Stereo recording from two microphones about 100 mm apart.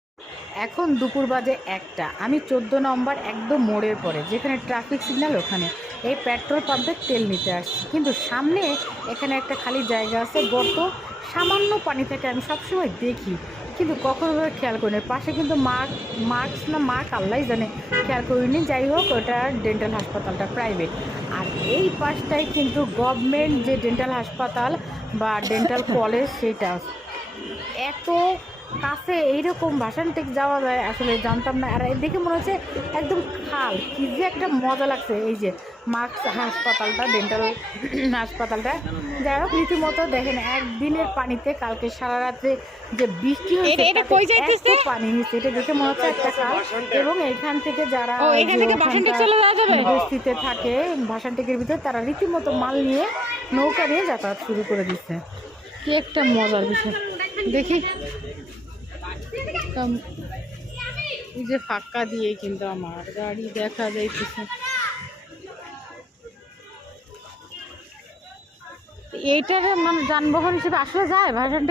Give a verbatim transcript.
এখন দুপুর বাজে একটা। আমি চোদ্দো নম্বর একদম মোড়ের পরে যেখানে ট্রাফিক সিগন্যাল ওখানে এই পেট্রোল পাম্পে তেল নিতে আসছি। কিন্তু সামনে এখানে একটা খালি জায়গা আছে, গর্ত, সামান্য পানি থেকে আমি সবসময় দেখি কিন্তু কখনো খেয়াল করি না। পাশে কিন্তু মার্ক মার্কস না মার্ক আল্লাহ জানে, খেয়াল করিনি। যাই হোক, ওটা ডেন্টাল হাসপাতালটা প্রাইভেট। আর এই পাশটাই কিন্তু গভর্নমেন্ট যে ডেন্টাল হাসপাতাল বা ডেন্টাল কলেজ, সেটা এত কাছে এইরকম ভাসান থেকে যাওয়া যায় আসলে জানতাম না। আর দেখে মনে হচ্ছে একদম খাল, কী যে একটা মজা লাগছে। এই যে মার্কস হাসপাতালটা, ডেন্টাল হাসপাতালটা, যাই হোক রীতিমতো দেখেন একদিনের পানিতে কালকে সারা রাত্রে যে বৃষ্টি হয়েছে পানি হয়েছে, এটা দেখে মনে হচ্ছে একটা খাল। এবং এখান থেকে যারা বস্তিতে থাকে ভাসান টেকের ভিতরে, তারা রীতিমতো মাল নিয়ে নৌকা নিয়ে যাতায়াত শুরু করে দিচ্ছে। কি একটা মজার বিষয় দেখি। এই যে ফাঁকা দিয়ে কিন্তু আমার গাড়ি দেখা যাইতেছে। এইটার মানে যানবাহন হিসেবে আসলে যায় ভাসান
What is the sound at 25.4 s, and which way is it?
Speech, 35° right (ahead or behind).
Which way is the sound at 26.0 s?
Centre (ahead or behind).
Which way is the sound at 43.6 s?
80° right.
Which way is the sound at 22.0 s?
Centre (ahead or behind).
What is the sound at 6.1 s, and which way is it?
A woman's voice, centre (ahead or behind).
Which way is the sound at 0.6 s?
Centre (ahead or behind).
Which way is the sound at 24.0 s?
Centre (ahead or behind).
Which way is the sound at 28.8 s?
Centre (ahead or behind).